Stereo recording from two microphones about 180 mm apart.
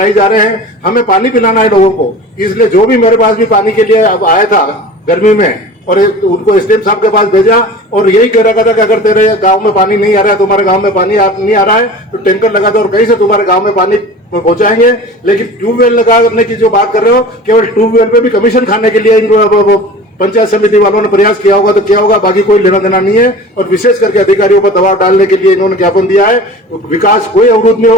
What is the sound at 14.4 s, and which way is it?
A man's voice, 50° left (ahead or behind).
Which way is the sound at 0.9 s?
50° left (ahead or behind).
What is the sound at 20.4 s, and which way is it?
A man's voice, 45° left (ahead or behind).